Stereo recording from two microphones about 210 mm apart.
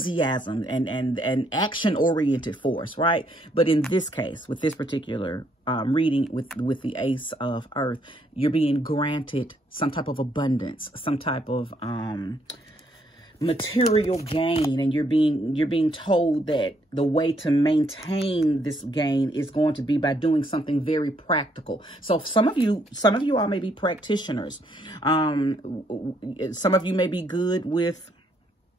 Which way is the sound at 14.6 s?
25° left (ahead or behind).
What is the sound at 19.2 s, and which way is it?
Speech, 20° left (ahead or behind).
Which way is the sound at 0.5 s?
20° left (ahead or behind).